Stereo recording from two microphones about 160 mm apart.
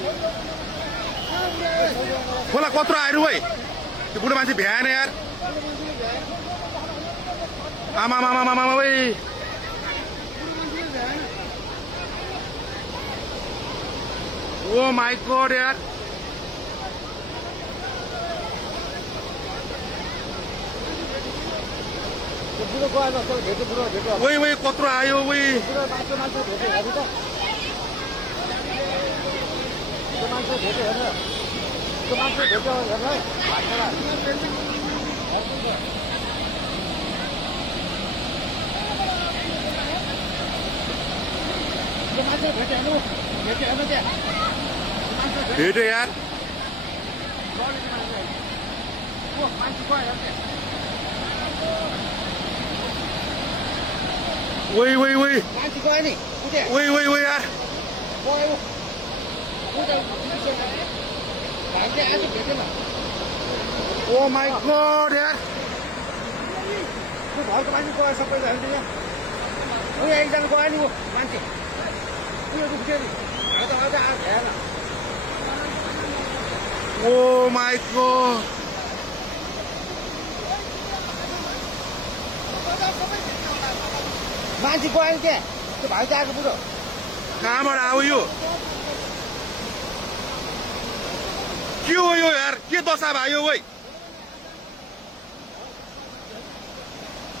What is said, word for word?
खोला कत्रो आएर भाइ त्यो बुढो मान्छे भ्याएन यार आमा मामा मामा भाइ ओ माई गॉड यार वही वही कत्रो आयो वही भेट्यो यार वही वही वही वही वही वही यार ओ माई गॉड यार घरको मान्छे गयो सबैजना यहाँ एकजना गयो नि मान्छे ओ माई गॉड मान्छे गयो नि के त्यो भाइ त आएको बुढो कहाँबाट आयो यो के हो यो यार के दशा भयो वै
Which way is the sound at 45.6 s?
Centre (ahead or behind).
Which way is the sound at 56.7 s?
Centre (ahead or behind).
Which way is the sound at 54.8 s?
10° right (ahead or behind).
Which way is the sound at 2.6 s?
Centre (ahead or behind).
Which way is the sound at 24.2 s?
Centre (ahead or behind).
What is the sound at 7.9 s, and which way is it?
A man's voice, centre (ahead or behind).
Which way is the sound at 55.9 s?
70° right (ahead or behind).